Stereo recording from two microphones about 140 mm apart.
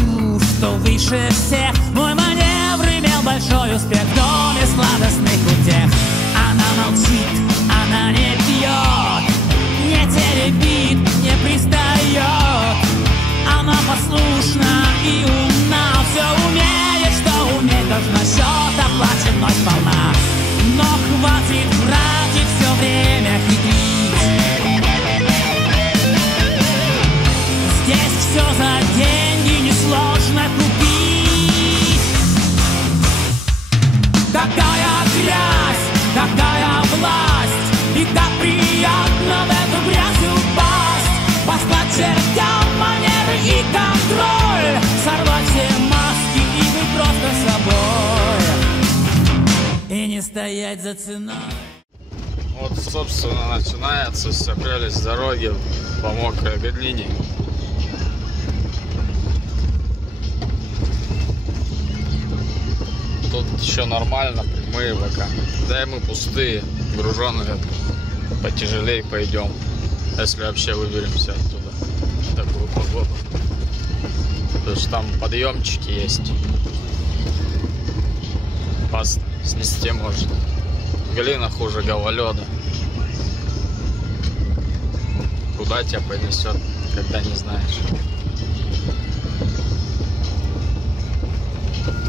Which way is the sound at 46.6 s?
Centre (ahead or behind).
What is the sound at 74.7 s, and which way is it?
Speech, 15° right (ahead or behind).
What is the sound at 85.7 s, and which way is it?
Speech, 10° right (ahead or behind).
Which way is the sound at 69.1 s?
10° right (ahead or behind).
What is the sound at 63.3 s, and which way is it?
Speech, 20° right (ahead or behind).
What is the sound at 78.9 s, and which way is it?
Speech, 10° right (ahead or behind).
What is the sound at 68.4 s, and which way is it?
Speech, 10° right (ahead or behind).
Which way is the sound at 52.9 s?
20° right (ahead or behind).